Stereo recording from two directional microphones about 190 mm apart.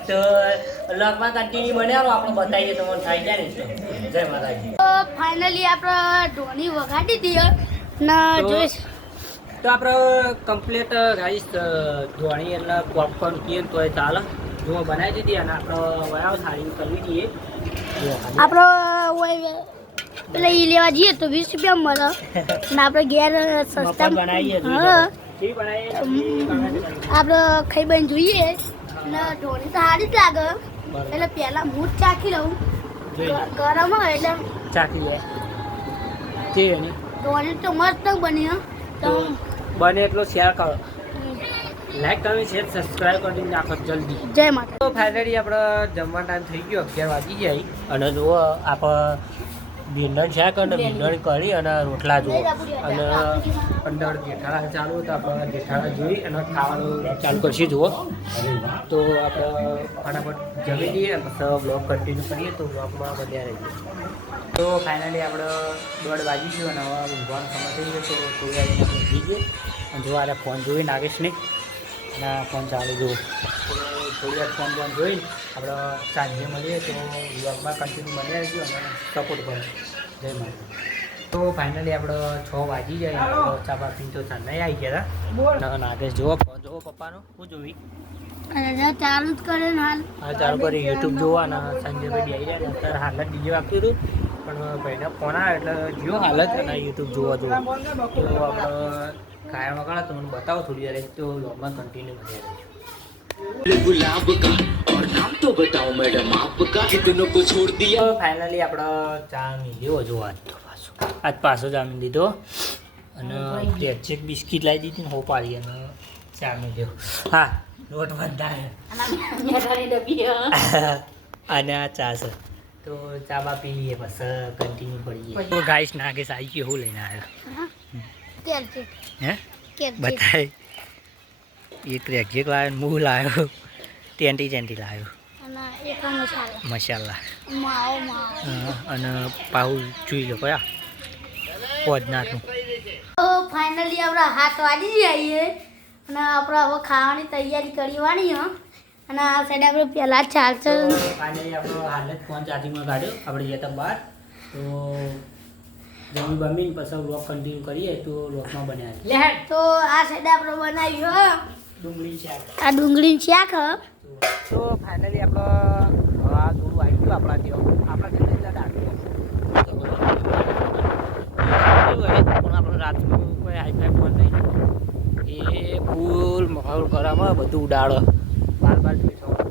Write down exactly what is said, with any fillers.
તો લોકમાં કન્ટિન્યુ બન્યા આપણે બતાવીએ તમને થાય જાય ને જય માતાજી. તો ફાઇનલી આપણે ઢોની વગાડી દઈએ ને જોઈશ તો આપણે કમ્પ્લીટ ગાઈસ ઢોણી એટલે પોપકોર્ન કીએ તો ચાલે જો બનાવી દીધી અને આપણે વયાવ થાળી કરવી દઈએ આપણે હોય પેલા ઈ લેવા જઈએ તો વીસ રૂપિયા મળે ને આપણે ઘેર સસ્તા બનાવીએ હા ઠીક બનાવીએ આપણે ખાઈ બન જોઈએ ને ઢોણી તો સારી જ લાગે એટલે પહેલા હું જ ચાખી લઉં ગરમ હોય એટલે ચાખી લે જે ને ઢોણી તો મસ્ત બની તો બને એટલો શેર કરો લાઈક તમે શેર સબસ્ક્રાઇબ કરી નાખો જલ્દી. જય માતા. તો ફાઇનલી આપણે જમવા ટાઈમ થઈ ગયો અગિયાર વાગી જાય અને જુઓ આપણે ભીંડણ શાક અને ભીંડણ કરી અને રોટલા જુઓ અને અંદર જેઠાળા ચાલુ તો આપણે જેઠાળા જોઈ અને ખાવાનું ચાલુ કરશે જુઓ તો આપણે ફટાફટ જમી લઈએ અને પછી બ્લોગ કન્ટિન્યુ કરીએ તો બ્લોગમાં બધા રહીએ. તો ફાઇનલી આપણે દોઢ વાગી ગયો અને હવે ઊંઘવાનો સમય થઈ ગયો તો થોડી વારીને આપણે ઊંઘી ગઈએ અને જો આરે ફોન જોઈ નાખીશ નહીં અને ફોન ચાલુ જુઓ થોડી વાર ફોન ફોન જોઈ આપણે સાંજે મળીએ તો બ્લોગમાં કન્ટિન્યુ મળી આવી ગયો અને સપોર્ટ કરો. જય માતા. તો ફાઇનલી આપણે છ વાગી જાય ચા બા પીને તો ચાંદ નહીં આવી ગયા હતા નાગેશ જુઓ જુઓ પપ્પાનો શું જોવી ચાલુ જ કરે હાલ હા ચાલુ કરી યુટ્યુબ જોવા અને સંજય ભાઈ આવી જાય અત્યારે હાલ જ ડીજે વાગતું હતું પણ ભાઈને ફોન આવે એટલે જીઓ હાલ જ અને યુટ્યુબ જોવા જોવા તો આપણે ખાયા વગાડા તો મને બતાવો થોડી વાર તો બ્લોગમાં કન્ટિન્યુ મજા આવે. गुलाब का और नाम तो बताओ मैडम आपका कितनों को छोड़ दिया. फाइनली આપણે જામી લેવો જો આજ તો પાછો આજ પાછો જામી દીધો અને ટેચેક બિસ્કિટ લાવી દીધી ને હો પાડી અને જામી લેવો હા લોટ બંધાય અને મેઠાની ડબ્બી અને આ ચા છે તો ચા બા પી લઈએ પછી કન્ટિન્યુ કરીએ. તો ગાઈસ નાગેશ આવી ગયો હું લઈને આવ્યો ટેચેક હે બતાય એક રેગેક લાવ્યો મૂહ લાવ્યો ટેન્ટી ટેન્ટી લાવ્યો મસાલા અને પાઉ જોઈ લો કયા પોદનાથનું. તો ફાઇનલી આપણે હાથ વાગી જઈએ અને આપણે હવે ખાવાની તૈયારી કરવાની અને આ સાઈડ આપણે પહેલાં ચાલશે. ફાઇનલી આપણો હાલ જ ફોન ચાર્જિંગમાં કાઢ્યો આપણે જતા બહાર તો જમી બમીને પછી વ્લોગ કન્ટિન્યુ કરીએ તો વ્લોગમાં બનાવ્યા તો આ સાઈડ આપણે બનાવ્યું ડુંગળી શાક આ ડુંગળી શાક તો ફાઇનલી આપણો આ થોડું આવી ગયું આપણા ત્યાં આપણા ત્યાં એટલા ડાક્ટર પણ આપણું રાતનું કોઈ હાઈફાઈ ફોન નહીં એ ફૂલ માહોલ કરવામાં બધું ઉડાડો બાર બાર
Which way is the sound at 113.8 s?
25° left (ahead or behind).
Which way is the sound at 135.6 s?
30° left (ahead or behind).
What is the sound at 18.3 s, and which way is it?
Speech, 15° left (ahead or behind).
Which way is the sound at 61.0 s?
15° left (ahead or behind).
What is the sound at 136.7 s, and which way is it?
A child's voice, 10° left (ahead or behind).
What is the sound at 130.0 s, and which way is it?
Speech, 10° left (ahead or behind).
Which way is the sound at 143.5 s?
Centre (ahead or behind).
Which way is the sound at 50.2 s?
20° right (ahead or behind).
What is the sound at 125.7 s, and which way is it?
Speech, 10° left (ahead or behind).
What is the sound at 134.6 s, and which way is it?
Speech, 10° left (ahead or behind).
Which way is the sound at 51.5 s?
5° right (ahead or behind).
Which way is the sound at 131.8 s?
10° left (ahead or behind).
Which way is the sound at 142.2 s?
35° right (ahead or behind).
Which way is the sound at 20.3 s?
10° left (ahead or behind).